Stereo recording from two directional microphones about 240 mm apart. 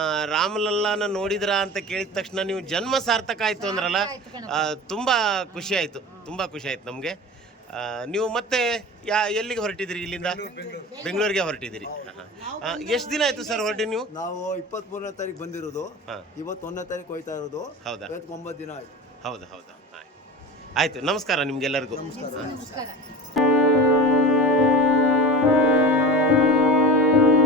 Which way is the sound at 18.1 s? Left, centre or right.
Left.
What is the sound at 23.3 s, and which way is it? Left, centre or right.
Music, centre.